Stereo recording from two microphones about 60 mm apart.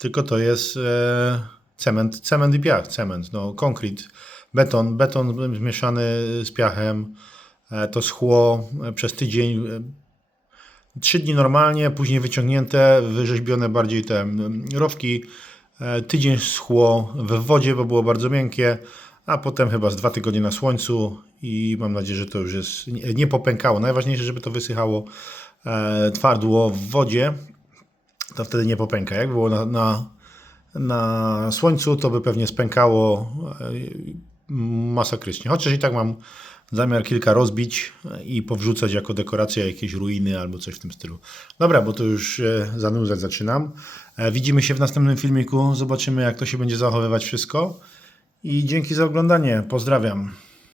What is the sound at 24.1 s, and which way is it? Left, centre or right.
A man's voice, left.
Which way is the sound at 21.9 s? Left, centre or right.
Left.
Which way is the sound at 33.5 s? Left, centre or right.
Left.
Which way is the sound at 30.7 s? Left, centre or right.
Left.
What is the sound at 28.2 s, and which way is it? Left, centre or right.
A man's voice, left.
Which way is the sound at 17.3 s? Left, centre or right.
Left.